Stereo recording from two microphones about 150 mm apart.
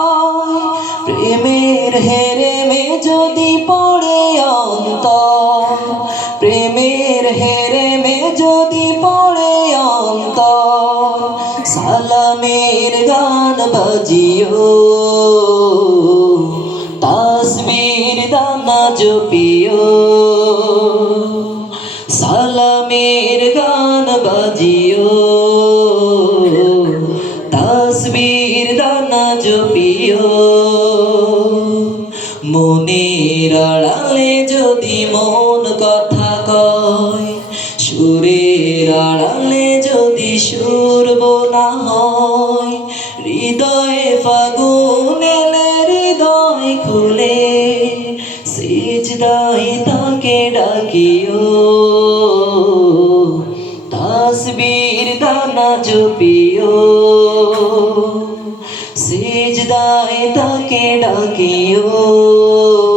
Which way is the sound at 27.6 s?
55° left (ahead or behind).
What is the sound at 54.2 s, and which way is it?
Music, 35° left (ahead or behind).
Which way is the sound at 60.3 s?
25° left (ahead or behind).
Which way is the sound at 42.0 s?
50° left (ahead or behind).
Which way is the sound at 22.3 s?
45° left (ahead or behind).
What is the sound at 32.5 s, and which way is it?
Mantra, 50° left (ahead or behind).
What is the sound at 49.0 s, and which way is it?
Music, 55° left (ahead or behind).